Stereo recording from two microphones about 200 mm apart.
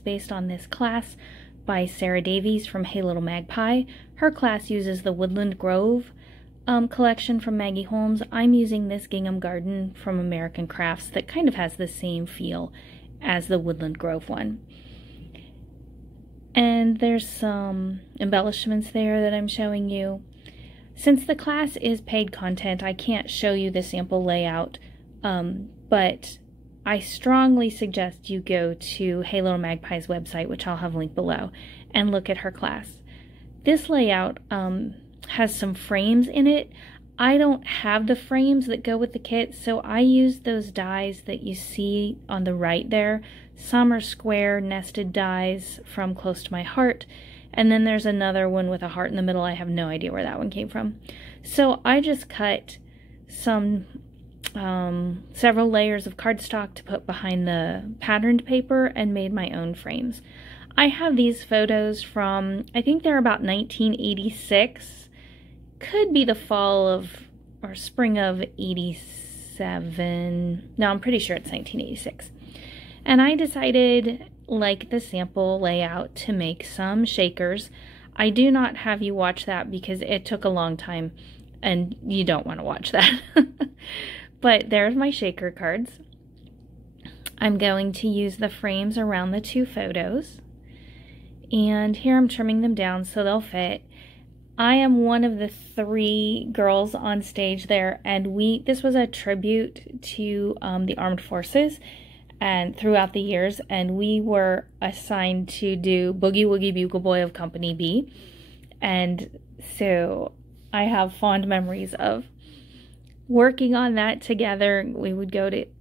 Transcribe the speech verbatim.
based on this class by Sarah Davies from Hey Little Magpie. Her class uses the Woodland Grove um, collection from Maggie Holmes. I'm using this Gingham Garden from American Crafts that kind of has the same feel as the Woodland Grove one. And there's some embellishments there that I'm showing you. Since the class is paid content, I can't show you the sample layout, um, but I strongly suggest you go to Hey Little Magpie's website, which I'll have linked below, and look at her class. This layout um, has some frames in it. I don't have the frames that go with the kit, so I used those dies that you see on the right there. Some are square nested dies from Close to My Heart, and then there's another one with a heart in the middle. I have no idea where that one came from. So I just cut some um, several layers of cardstock to put behind the patterned paper and made my own frames. I have these photos from, I think they're about nineteen eighty-six. Could be the fall of, or spring of eighty-seven. No, I'm pretty sure it's nineteen eighty-six. And I decided, like the sample layout, to make some shakers. I do not have you watch that because it took a long time and you don't want to watch that. But there's my shaker cards. I'm going to use the frames around the two photos. And here I'm trimming them down so they'll fit. I am one of the three girls on stage there, and we this was a tribute to um, the armed forces and throughout the years, and we were assigned to do Boogie Woogie Bugle Boy of Company B, and so I have fond memories of working on that together. We would go to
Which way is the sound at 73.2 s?
5° left (ahead or behind).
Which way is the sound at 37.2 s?
5° left (ahead or behind).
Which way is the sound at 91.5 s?
5° left (ahead or behind).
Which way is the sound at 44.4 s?
Centre (ahead or behind).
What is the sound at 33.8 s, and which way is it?
Speech, 5° left (ahead or behind).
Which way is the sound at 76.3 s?
5° left (ahead or behind).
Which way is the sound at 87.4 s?
Centre (ahead or behind).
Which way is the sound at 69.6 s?
Centre (ahead or behind).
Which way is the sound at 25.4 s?
75° right (ahead or behind).